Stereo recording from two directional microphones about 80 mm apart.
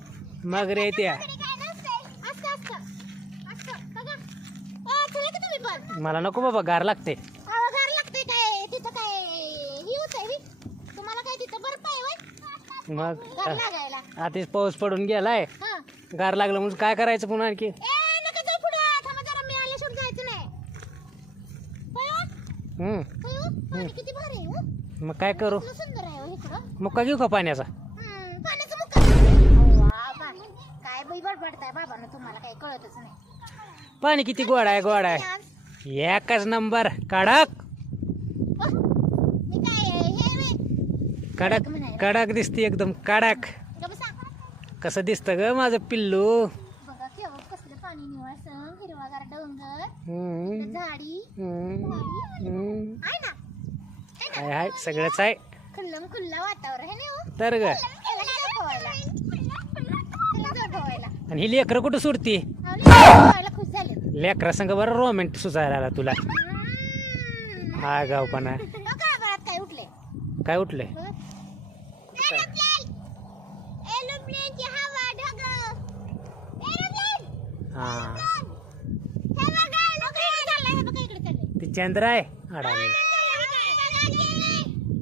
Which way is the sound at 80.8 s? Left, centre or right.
Right.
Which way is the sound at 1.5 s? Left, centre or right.
Centre.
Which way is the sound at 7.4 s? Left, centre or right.
Left.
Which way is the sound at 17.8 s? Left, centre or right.
Left.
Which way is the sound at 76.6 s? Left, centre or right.
Left.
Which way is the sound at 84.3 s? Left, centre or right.
Right.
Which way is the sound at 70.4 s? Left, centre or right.
Centre.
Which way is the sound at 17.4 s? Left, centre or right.
Right.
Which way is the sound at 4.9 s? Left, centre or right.
Left.